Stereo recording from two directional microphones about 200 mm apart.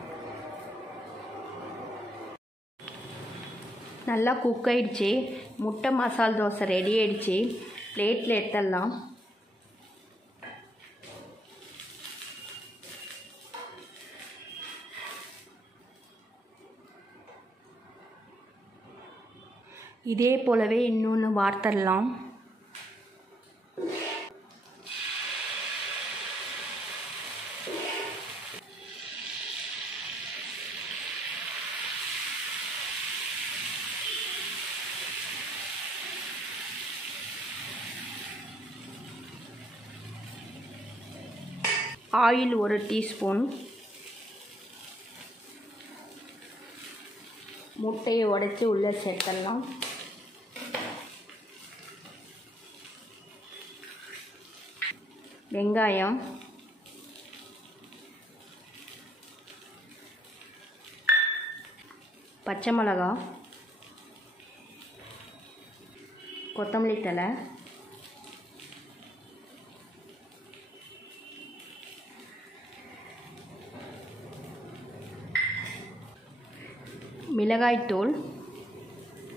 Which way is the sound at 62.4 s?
5° left (ahead or behind).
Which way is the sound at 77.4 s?
Centre (ahead or behind).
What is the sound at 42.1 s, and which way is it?
Speech, centre (ahead or behind).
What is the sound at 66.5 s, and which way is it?
Speech, 15° left (ahead or behind).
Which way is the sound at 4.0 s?
10° left (ahead or behind).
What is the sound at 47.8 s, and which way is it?
Speech, 20° left (ahead or behind).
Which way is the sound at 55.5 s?
10° left (ahead or behind).